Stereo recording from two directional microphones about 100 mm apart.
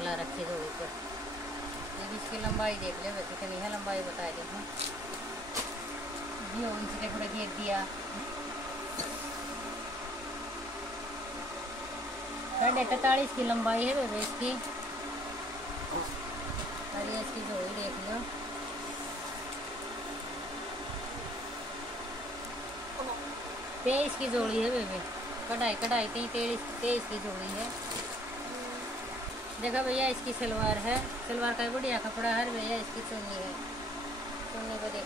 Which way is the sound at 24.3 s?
10° right (ahead or behind).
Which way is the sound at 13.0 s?
20° right (ahead or behind).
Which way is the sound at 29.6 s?
10° right (ahead or behind).